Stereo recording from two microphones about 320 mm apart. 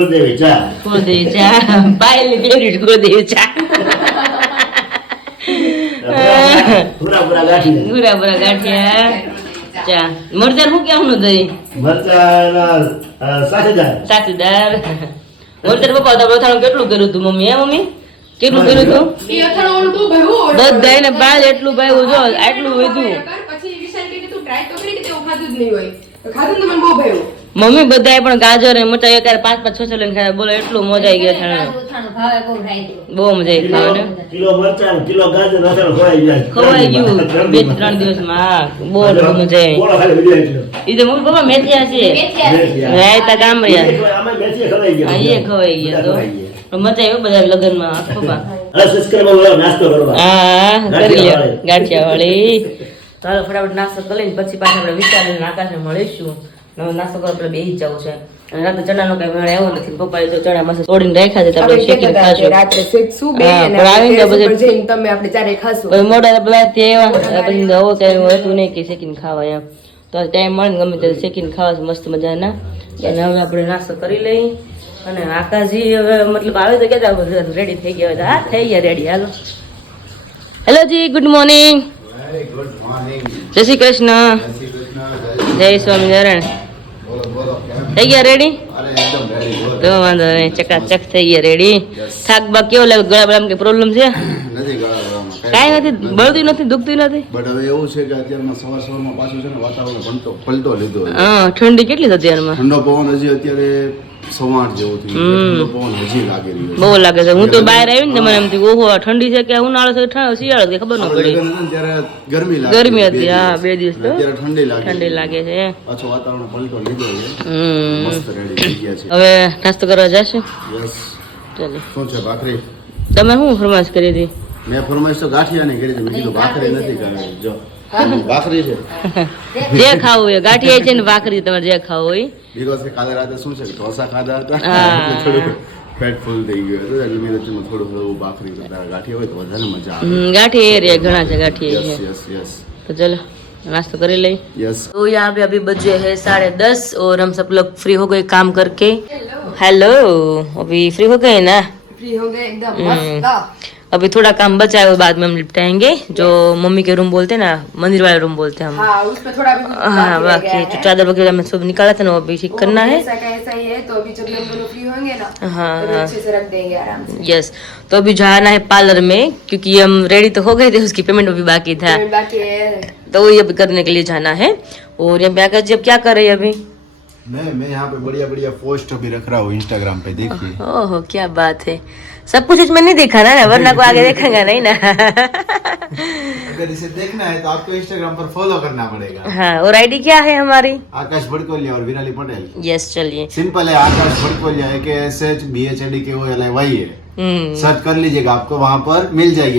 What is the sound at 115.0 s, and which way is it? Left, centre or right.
A man's voice, centre.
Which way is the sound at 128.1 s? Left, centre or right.
Centre.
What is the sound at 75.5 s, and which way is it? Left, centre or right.
A woman's voice, centre.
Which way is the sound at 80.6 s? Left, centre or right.
Centre.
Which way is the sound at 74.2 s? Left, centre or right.
Centre.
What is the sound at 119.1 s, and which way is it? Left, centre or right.
A man's voice, centre.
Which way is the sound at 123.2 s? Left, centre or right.
Centre.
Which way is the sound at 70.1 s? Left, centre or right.
Centre.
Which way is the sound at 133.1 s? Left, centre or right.
Centre.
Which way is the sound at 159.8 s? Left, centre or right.
Centre.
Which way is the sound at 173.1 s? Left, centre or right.
Centre.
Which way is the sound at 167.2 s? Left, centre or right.
Centre.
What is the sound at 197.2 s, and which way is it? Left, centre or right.
Speech, centre.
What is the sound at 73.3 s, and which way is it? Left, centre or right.
Speech, centre.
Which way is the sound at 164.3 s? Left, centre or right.
Centre.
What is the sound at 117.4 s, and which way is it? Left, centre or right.
A man's voice, centre.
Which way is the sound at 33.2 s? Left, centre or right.
Centre.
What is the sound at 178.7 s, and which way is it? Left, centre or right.
Speech, right.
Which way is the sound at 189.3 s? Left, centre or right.
Centre.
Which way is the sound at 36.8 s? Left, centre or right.
Centre.